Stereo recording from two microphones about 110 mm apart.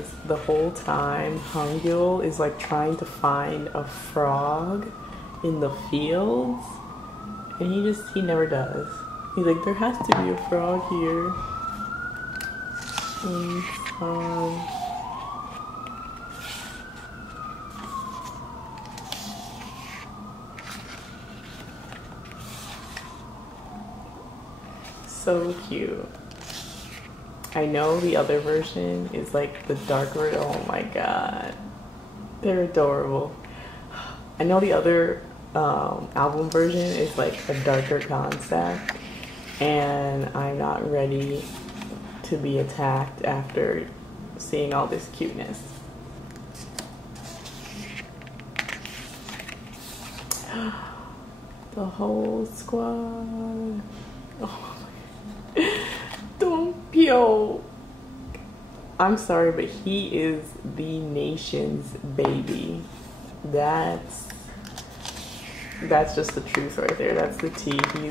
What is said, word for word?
The whole time, Hangul is like trying to find a frog in the fields, and he just, he never does. He's like, there has to be a frog here. And, um, so cute. I know the other version is like the darker. Oh my god, they're adorable. I know the other um, album version is like a darker concept, and I'm not ready to be attacked after seeing all this cuteness. The whole squad. Oh my god. Dongpyo. I'm sorry, but he is the nation's baby. That's that's just the truth right there. That's the tea. He's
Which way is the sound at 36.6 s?
Centre (ahead or behind).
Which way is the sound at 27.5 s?
45° left (ahead or behind).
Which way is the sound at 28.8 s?
25° left (ahead or behind).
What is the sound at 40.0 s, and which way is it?
Speech, 25° left (ahead or behind).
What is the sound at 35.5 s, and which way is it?
Speech, 25° left (ahead or behind).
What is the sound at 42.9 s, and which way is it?
Speech, 25° left (ahead or behind).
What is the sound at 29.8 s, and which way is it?
Speech, 5° left (ahead or behind).